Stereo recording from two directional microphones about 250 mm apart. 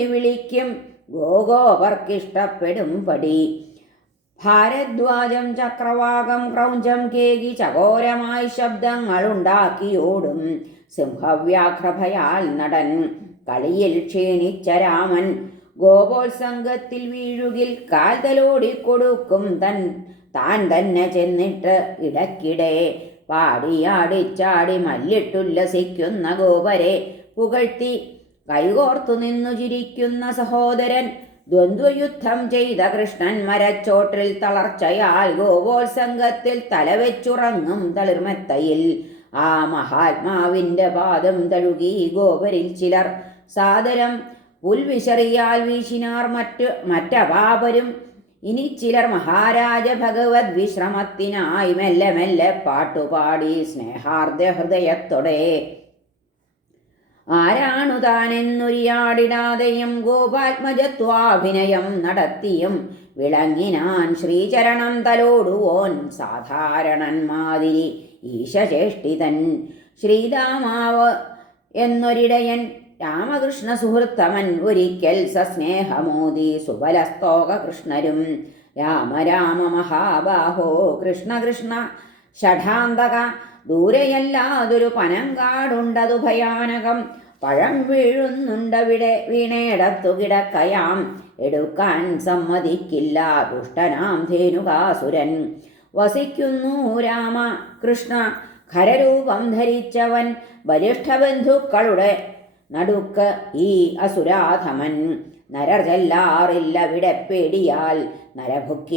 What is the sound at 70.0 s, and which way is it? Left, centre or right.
A woman's voice, left.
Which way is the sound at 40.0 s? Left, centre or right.
Left.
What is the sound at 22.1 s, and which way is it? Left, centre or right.
Speech, left.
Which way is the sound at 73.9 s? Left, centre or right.
Left.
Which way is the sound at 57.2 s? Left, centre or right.
Left.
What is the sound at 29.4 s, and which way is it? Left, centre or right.
Speech, left.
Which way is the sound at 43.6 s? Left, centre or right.
Left.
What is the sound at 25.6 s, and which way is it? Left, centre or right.
Speech, left.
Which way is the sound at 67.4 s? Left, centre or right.
Left.